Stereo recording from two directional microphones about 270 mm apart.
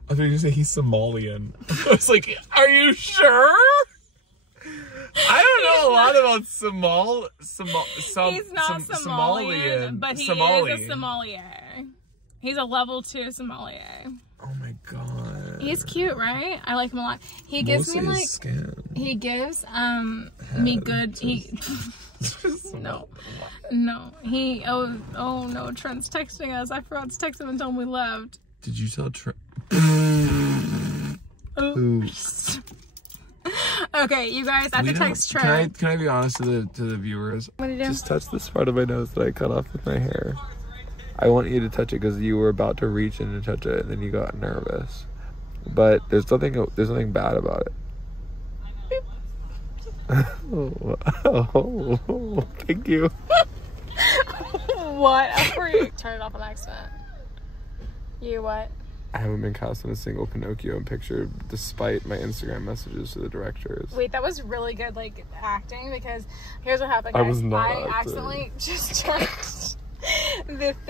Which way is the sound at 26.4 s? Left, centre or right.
Centre.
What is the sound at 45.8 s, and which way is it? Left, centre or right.
Speech, centre.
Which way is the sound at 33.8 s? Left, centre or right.
Centre.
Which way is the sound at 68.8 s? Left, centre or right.
Centre.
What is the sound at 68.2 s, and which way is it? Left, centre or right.
Speech, centre.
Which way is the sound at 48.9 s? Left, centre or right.
Centre.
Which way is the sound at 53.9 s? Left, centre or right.
Centre.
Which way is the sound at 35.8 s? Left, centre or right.
Centre.